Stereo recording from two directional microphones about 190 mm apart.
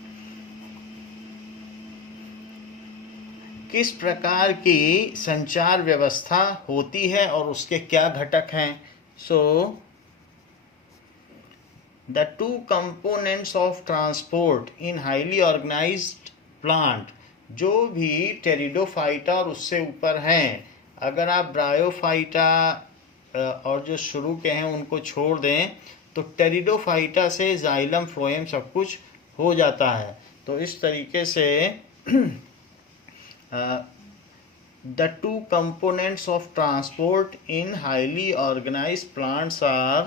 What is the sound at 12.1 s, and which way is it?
Speech, 50° left (ahead or behind).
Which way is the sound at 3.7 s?
50° left (ahead or behind).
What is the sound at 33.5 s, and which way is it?
Speech, 50° left (ahead or behind).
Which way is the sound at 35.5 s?
45° left (ahead or behind).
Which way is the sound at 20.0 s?
45° left (ahead or behind).